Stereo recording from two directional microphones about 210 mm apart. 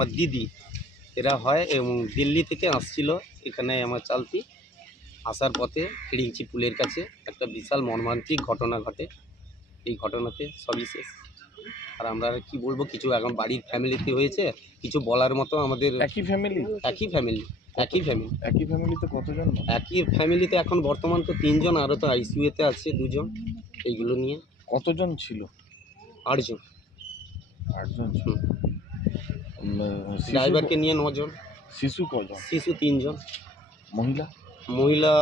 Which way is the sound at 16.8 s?
25° left (ahead or behind).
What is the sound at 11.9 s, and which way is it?
Speech, 25° left (ahead or behind).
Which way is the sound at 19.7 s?
25° left (ahead or behind).